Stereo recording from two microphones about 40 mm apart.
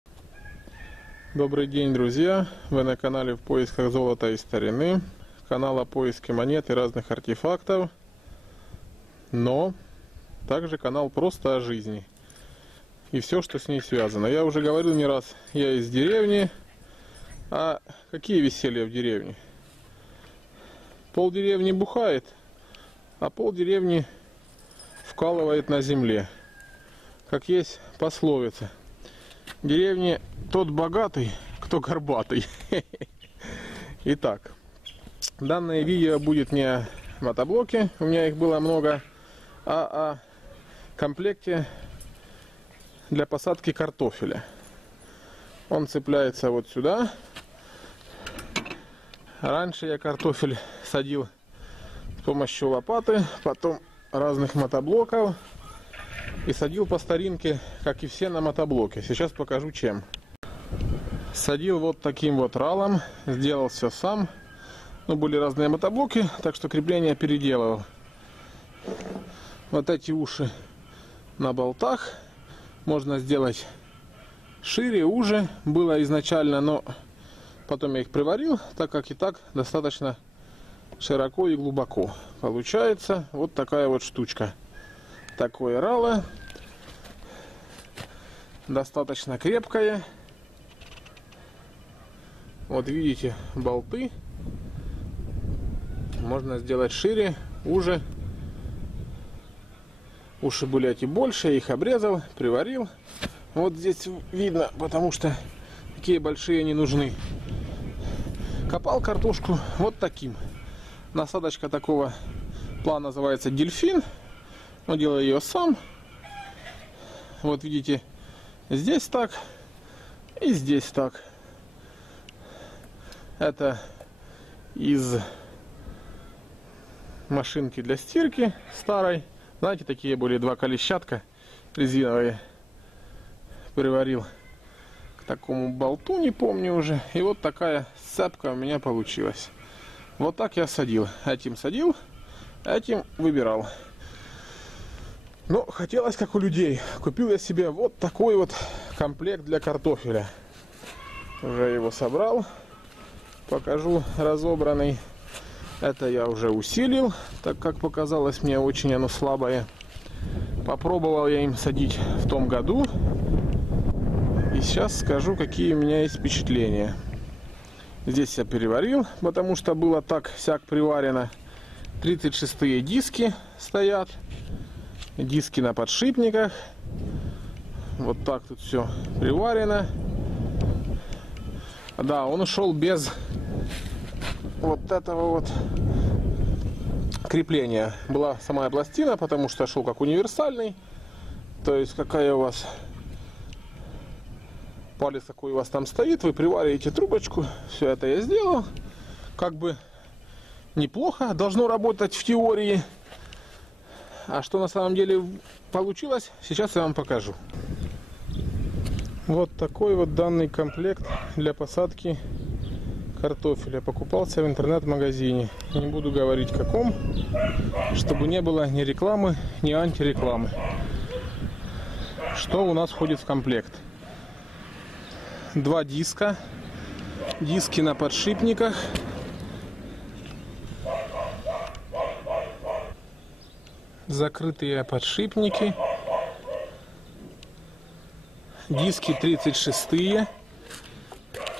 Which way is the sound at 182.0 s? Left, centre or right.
Centre.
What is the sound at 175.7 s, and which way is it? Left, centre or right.
Speech, centre.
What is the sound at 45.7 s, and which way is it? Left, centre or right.
Speech, centre.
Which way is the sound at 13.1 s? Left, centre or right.
Centre.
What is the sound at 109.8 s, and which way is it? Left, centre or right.
A man's voice, centre.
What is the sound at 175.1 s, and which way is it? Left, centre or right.
Speech, centre.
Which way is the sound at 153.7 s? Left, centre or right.
Centre.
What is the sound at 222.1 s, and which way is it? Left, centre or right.
Speech, centre.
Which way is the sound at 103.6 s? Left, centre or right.
Centre.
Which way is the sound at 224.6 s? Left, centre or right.
Centre.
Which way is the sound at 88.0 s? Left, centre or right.
Centre.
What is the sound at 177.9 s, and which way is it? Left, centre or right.
Speech, centre.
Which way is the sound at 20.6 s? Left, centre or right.
Centre.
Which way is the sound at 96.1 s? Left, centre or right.
Centre.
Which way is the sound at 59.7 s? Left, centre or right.
Centre.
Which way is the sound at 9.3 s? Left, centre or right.
Centre.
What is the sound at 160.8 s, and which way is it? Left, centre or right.
Speech, centre.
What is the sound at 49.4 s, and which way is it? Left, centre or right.
Speech, centre.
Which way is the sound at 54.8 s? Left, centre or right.
Centre.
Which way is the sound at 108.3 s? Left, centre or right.
Centre.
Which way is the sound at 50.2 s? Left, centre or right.
Centre.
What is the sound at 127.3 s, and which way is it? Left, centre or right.
A man's voice, centre.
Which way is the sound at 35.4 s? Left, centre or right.
Centre.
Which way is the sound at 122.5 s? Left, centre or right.
Centre.